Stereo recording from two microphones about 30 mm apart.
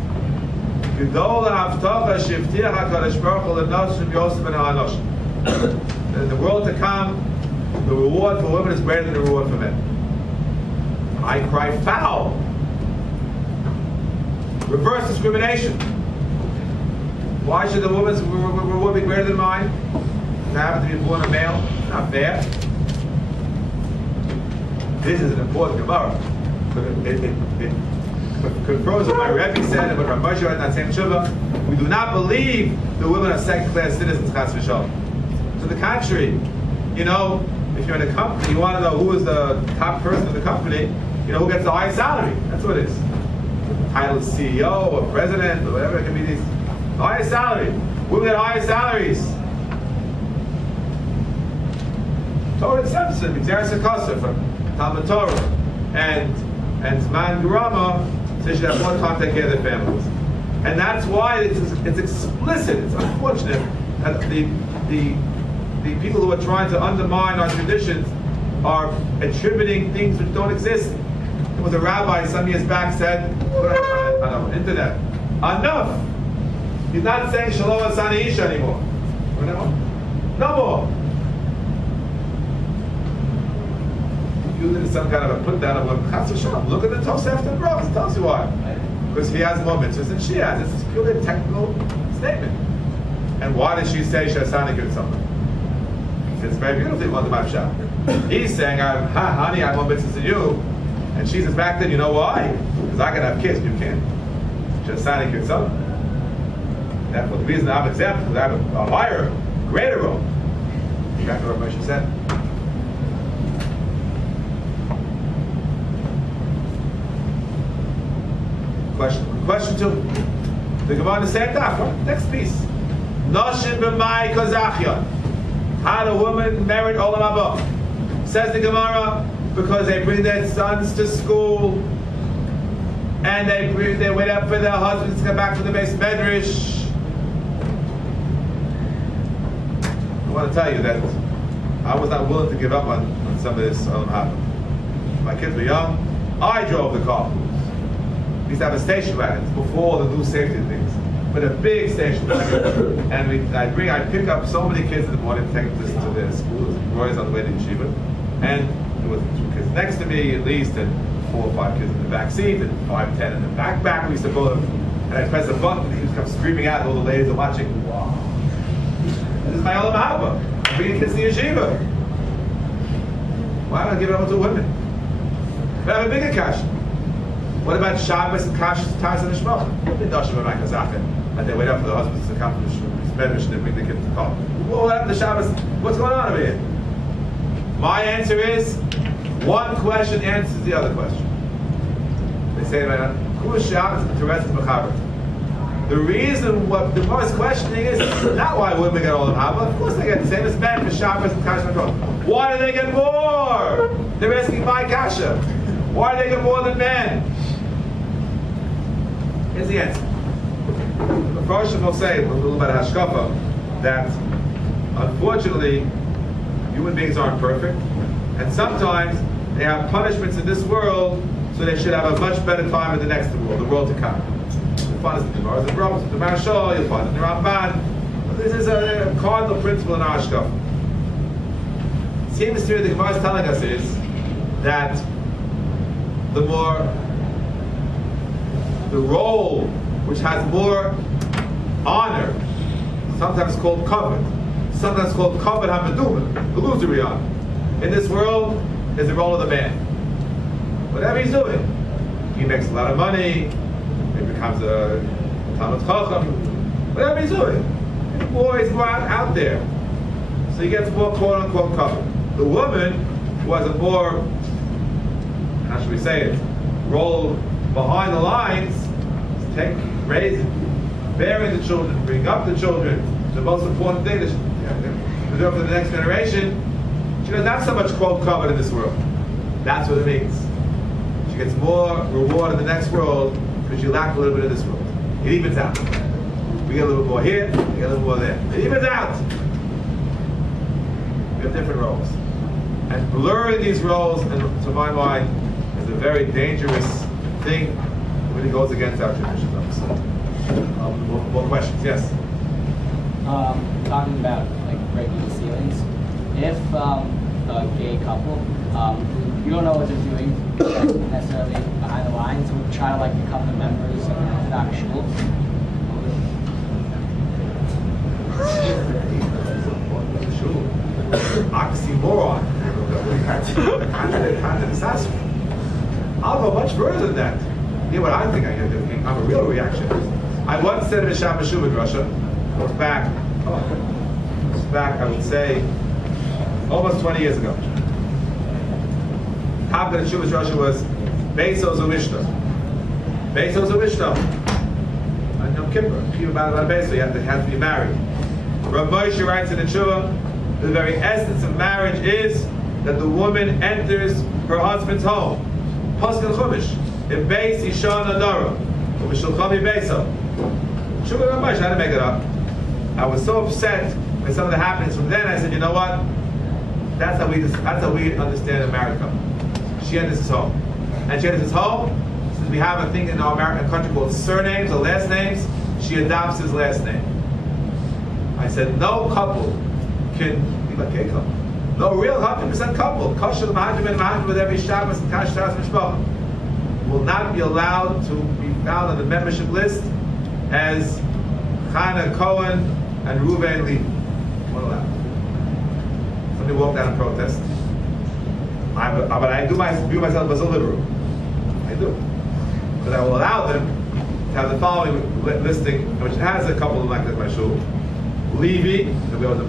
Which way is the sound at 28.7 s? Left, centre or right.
Left.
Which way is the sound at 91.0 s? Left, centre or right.
Left.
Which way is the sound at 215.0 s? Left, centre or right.
Left.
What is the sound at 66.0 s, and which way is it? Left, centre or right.
A man's voice, left.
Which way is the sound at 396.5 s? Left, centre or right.
Left.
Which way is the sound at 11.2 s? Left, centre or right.
Left.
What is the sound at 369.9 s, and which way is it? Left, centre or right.
A man's voice, left.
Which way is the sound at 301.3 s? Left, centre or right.
Left.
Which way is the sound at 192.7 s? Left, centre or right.
Left.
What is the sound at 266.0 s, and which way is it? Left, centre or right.
A man's voice, left.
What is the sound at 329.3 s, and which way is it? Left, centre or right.
A man's voice, left.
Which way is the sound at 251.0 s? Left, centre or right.
Left.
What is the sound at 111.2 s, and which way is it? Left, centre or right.
A man's voice, left.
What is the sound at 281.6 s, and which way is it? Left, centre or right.
A man's voice, left.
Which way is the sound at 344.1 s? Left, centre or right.
Centre.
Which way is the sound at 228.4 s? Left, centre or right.
Left.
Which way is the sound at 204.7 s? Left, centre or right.
Left.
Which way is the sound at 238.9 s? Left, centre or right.
Left.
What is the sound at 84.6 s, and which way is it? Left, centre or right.
A man's voice, left.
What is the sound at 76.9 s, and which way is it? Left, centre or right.
A man's voice, left.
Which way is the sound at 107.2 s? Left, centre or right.
Left.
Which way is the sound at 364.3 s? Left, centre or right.
Left.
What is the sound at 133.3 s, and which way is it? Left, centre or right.
A man's voice, left.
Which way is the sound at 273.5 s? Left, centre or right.
Left.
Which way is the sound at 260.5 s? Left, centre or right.
Left.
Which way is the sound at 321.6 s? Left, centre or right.
Left.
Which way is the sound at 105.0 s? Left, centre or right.
Left.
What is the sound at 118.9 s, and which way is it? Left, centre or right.
A man's voice, left.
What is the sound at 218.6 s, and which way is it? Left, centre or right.
A man's voice, left.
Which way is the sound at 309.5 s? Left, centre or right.
Centre.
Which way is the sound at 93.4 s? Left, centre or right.
Left.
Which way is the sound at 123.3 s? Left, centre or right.
Left.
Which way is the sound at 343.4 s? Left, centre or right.
Left.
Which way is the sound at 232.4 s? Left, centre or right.
Left.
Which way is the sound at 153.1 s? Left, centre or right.
Left.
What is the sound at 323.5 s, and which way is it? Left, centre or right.
A man's voice, centre.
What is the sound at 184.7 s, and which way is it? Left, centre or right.
A man's voice, left.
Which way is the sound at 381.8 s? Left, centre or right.
Left.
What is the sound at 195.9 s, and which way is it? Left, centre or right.
A man's voice, left.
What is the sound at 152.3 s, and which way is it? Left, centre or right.
A man's voice, left.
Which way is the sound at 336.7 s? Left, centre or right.
Left.